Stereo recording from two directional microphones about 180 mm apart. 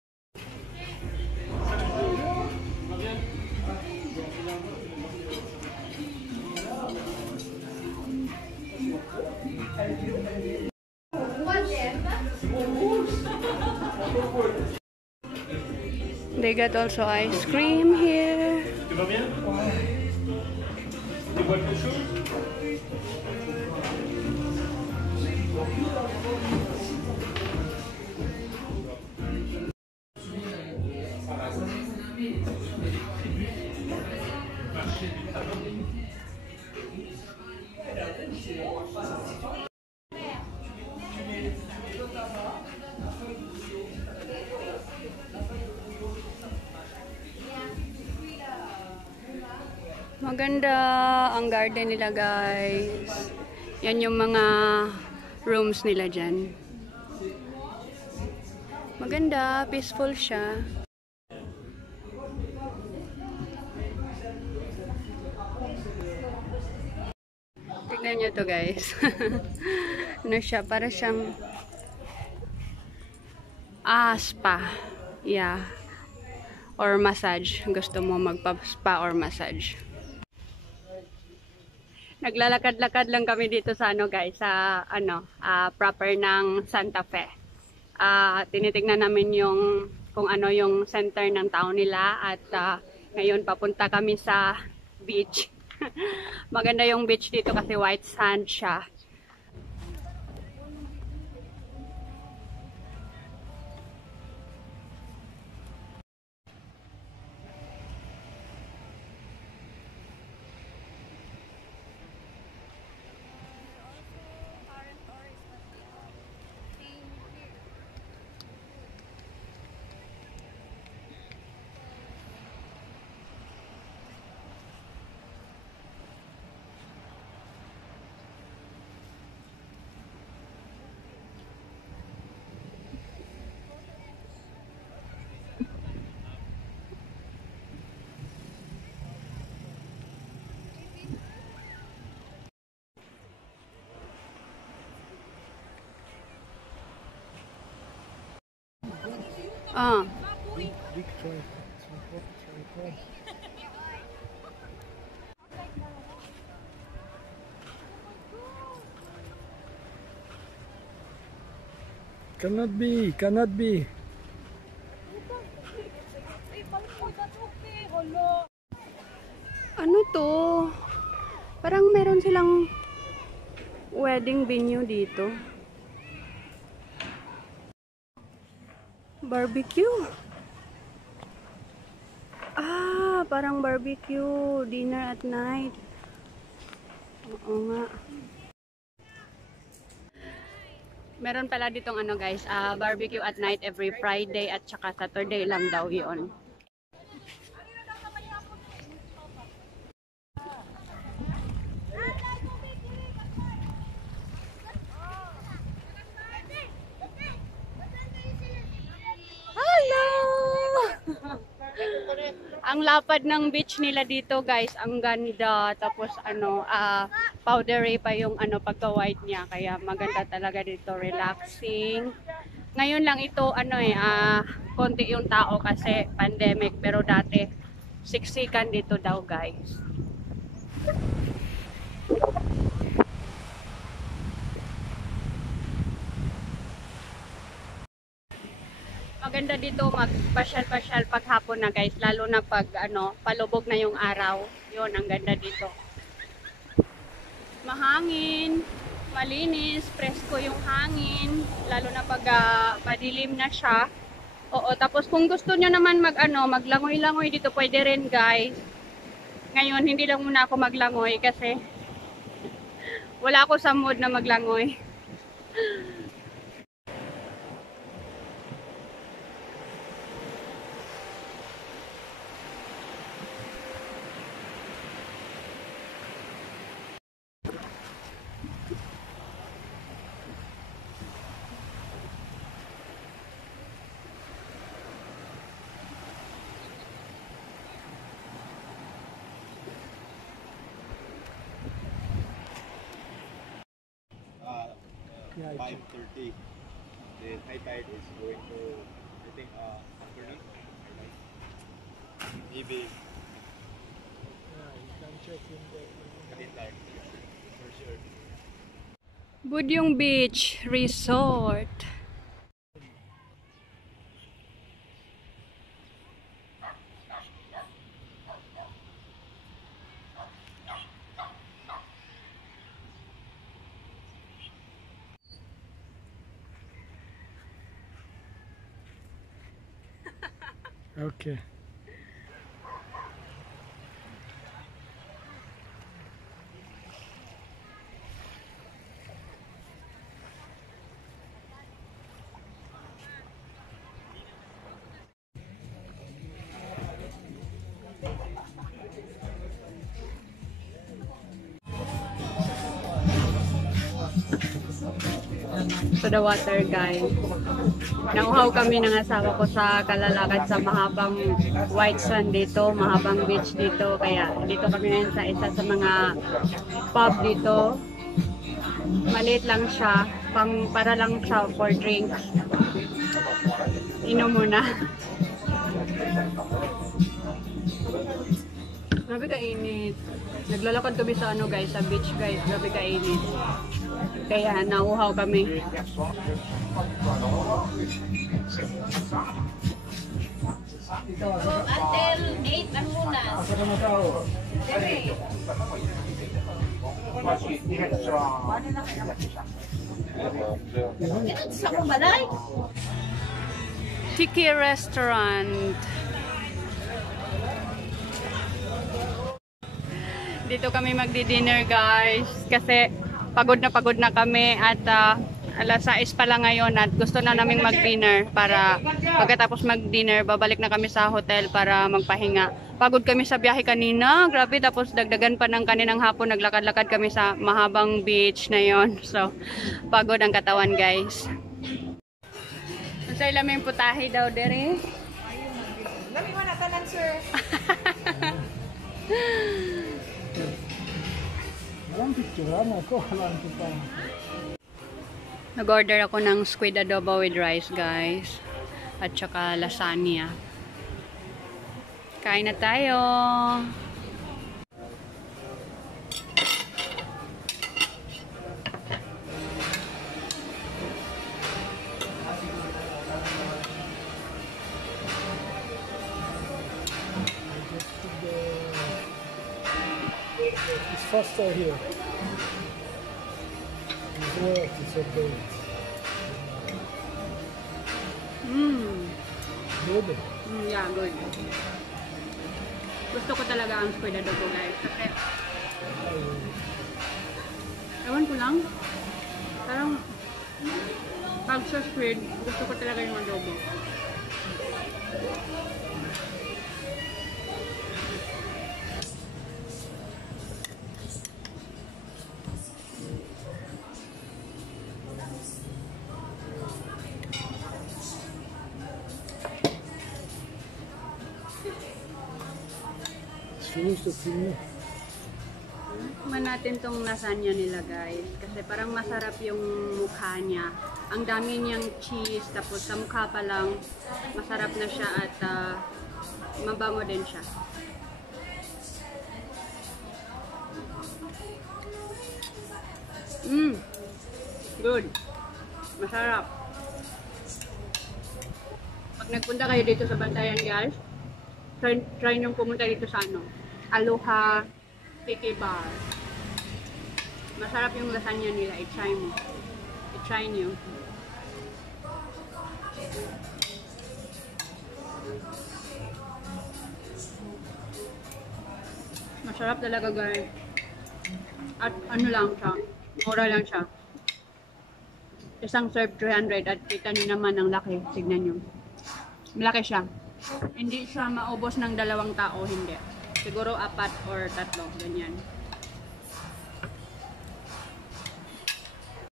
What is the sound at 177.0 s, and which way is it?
Drawer open or close, 35° right (ahead or behind).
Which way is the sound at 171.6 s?
Centre (ahead or behind).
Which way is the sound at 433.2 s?
5° right (ahead or behind).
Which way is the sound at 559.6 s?
5° left (ahead or behind).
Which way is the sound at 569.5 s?
Centre (ahead or behind).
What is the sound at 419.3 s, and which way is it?
Speech, centre (ahead or behind).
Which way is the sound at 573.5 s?
Centre (ahead or behind).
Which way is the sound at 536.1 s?
5° left (ahead or behind).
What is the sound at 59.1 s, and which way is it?
A woman's voice, 5° right (ahead or behind).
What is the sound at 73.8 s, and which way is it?
A woman's voice, 5° right (ahead or behind).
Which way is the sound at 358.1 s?
5° right (ahead or behind).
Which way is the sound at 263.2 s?
Centre (ahead or behind).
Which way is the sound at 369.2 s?
5° right (ahead or behind).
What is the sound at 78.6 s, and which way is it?
Speech, 10° right (ahead or behind).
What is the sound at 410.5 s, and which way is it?
Speech, centre (ahead or behind).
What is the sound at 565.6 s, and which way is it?
A woman's voice, centre (ahead or behind).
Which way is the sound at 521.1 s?
5° left (ahead or behind).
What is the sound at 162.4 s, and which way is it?
Speech, 10° right (ahead or behind).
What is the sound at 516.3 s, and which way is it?
A woman's voice, 5° left (ahead or behind).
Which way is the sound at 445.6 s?
10° right (ahead or behind).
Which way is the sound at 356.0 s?
5° right (ahead or behind).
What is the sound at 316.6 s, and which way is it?
Bow-wow, 50° right (ahead or behind).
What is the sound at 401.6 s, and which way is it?
Speech, 45° left (ahead or behind).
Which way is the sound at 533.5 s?
5° left (ahead or behind).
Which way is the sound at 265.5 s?
Centre (ahead or behind).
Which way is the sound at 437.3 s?
5° right (ahead or behind).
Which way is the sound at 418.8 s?
20° right (ahead or behind).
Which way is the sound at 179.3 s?
10° right (ahead or behind).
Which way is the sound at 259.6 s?
Centre (ahead or behind).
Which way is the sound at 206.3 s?
65° right (ahead or behind).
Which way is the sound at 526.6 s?
5° left (ahead or behind).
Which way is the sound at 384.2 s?
5° right (ahead or behind).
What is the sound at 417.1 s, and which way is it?
Speech, centre (ahead or behind).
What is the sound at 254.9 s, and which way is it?
Speech, centre (ahead or behind).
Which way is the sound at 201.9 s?
15° right (ahead or behind).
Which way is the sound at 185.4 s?
10° right (ahead or behind).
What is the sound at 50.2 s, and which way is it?
A woman's voice, 5° right (ahead or behind).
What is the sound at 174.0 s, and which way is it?
Speech, 10° right (ahead or behind).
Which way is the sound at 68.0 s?
5° right (ahead or behind).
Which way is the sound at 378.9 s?
Centre (ahead or behind).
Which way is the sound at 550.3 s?
5° left (ahead or behind).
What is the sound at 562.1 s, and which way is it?
A woman's voice, 5° left (ahead or behind).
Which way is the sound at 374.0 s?
Centre (ahead or behind).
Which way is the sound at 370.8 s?
5° right (ahead or behind).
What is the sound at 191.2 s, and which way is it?
Speech, centre (ahead or behind).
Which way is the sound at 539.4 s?
5° left (ahead or behind).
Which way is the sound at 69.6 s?
5° right (ahead or behind).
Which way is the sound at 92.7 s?
5° right (ahead or behind).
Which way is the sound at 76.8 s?
10° right (ahead or behind).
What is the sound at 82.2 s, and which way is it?
Speech, 5° right (ahead or behind).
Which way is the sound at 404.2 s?
5° right (ahead or behind).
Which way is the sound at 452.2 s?
5° right (ahead or behind).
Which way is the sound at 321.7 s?
25° right (ahead or behind).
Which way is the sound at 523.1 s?
5° left (ahead or behind).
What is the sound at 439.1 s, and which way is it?
Speech, centre (ahead or behind).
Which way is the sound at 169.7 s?
Centre (ahead or behind).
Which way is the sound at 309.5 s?
Centre (ahead or behind).